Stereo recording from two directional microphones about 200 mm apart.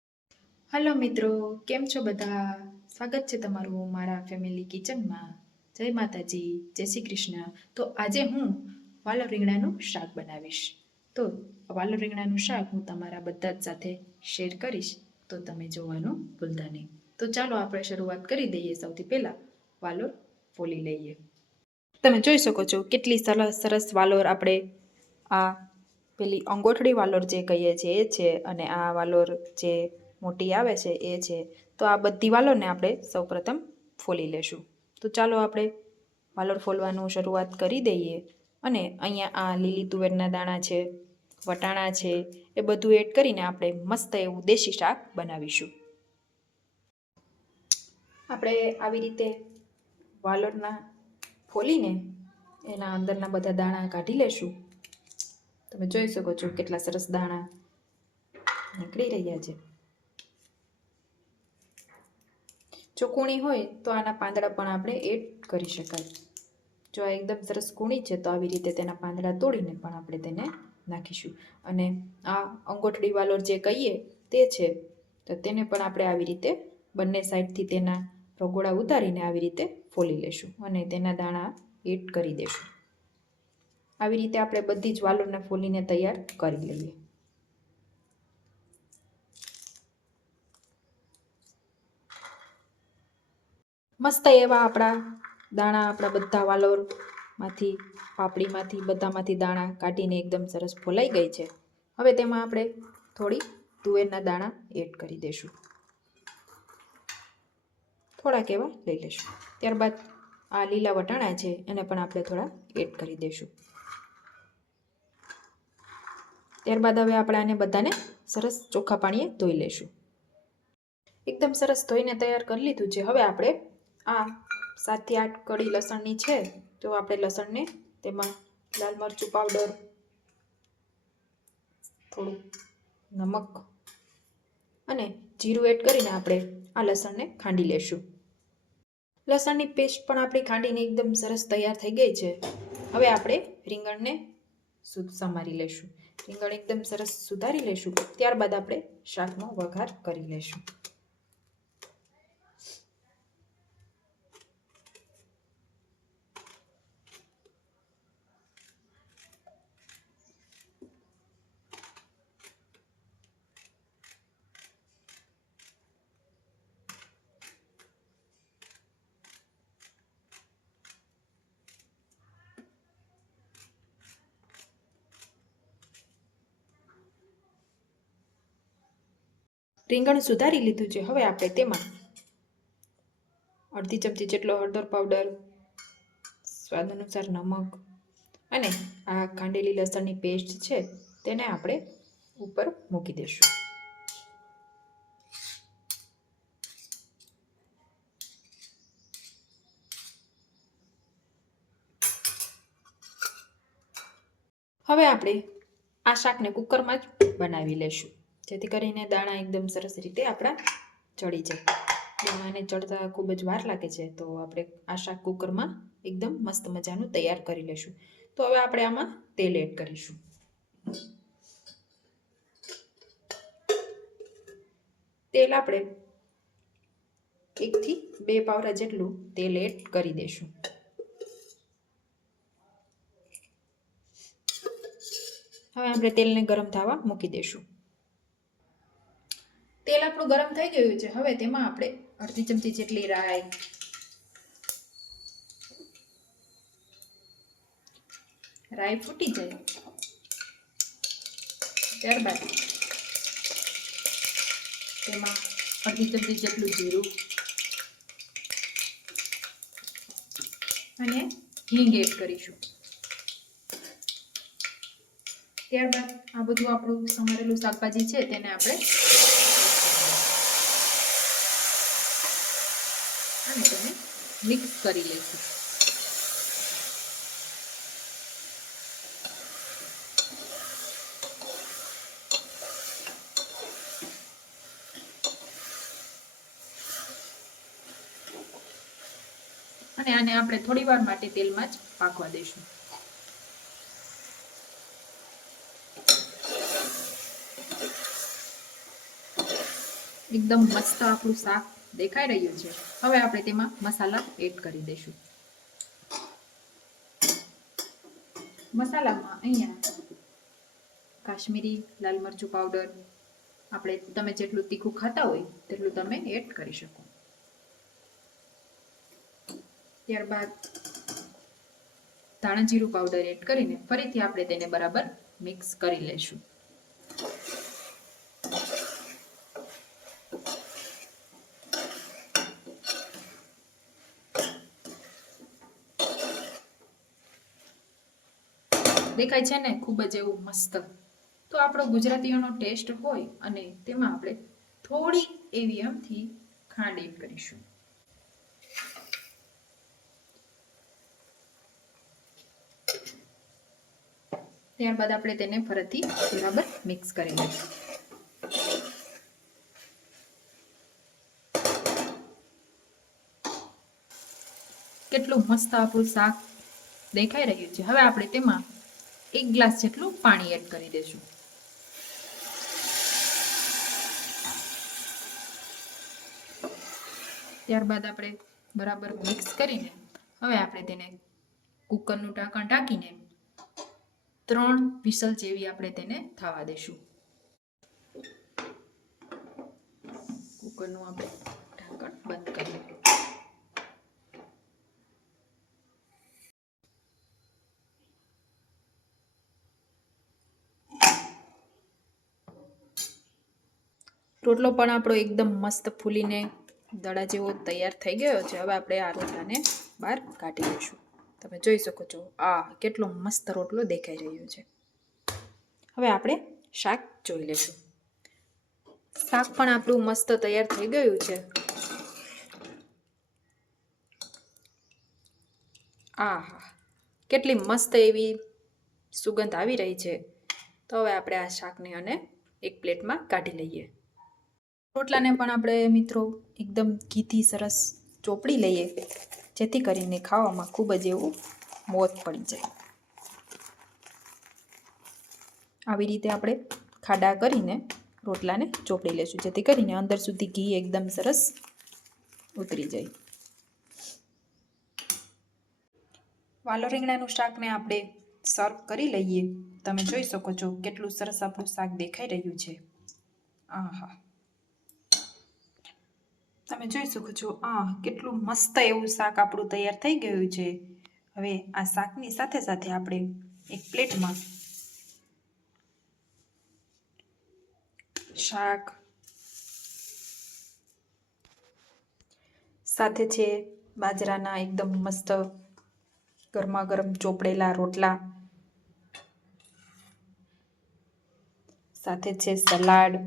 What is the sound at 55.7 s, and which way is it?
A woman's voice, 25° left (ahead or behind).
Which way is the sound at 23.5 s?
Centre (ahead or behind).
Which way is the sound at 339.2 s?
45° left (ahead or behind).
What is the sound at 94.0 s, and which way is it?
Speech, 25° left (ahead or behind).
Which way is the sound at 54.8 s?
Centre (ahead or behind).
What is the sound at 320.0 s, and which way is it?
Speech, 45° left (ahead or behind).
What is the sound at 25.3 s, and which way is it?
A woman's voice, 15° right (ahead or behind).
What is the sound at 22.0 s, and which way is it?
A man's voice, 10° right (ahead or behind).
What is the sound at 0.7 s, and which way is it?
A man's voice, centre (ahead or behind).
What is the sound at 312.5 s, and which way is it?
Speech, 55° left (ahead or behind).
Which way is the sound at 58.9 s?
25° left (ahead or behind).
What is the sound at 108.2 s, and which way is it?
A woman's voice, 30° left (ahead or behind).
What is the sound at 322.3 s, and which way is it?
Speech, 50° left (ahead or behind).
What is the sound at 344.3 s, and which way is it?
A woman's voice, 55° left (ahead or behind).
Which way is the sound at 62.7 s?
20° left (ahead or behind).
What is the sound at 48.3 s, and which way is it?
A woman's voice, 25° left (ahead or behind).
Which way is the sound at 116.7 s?
30° left (ahead or behind).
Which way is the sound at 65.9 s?
Centre (ahead or behind).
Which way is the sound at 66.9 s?
25° left (ahead or behind).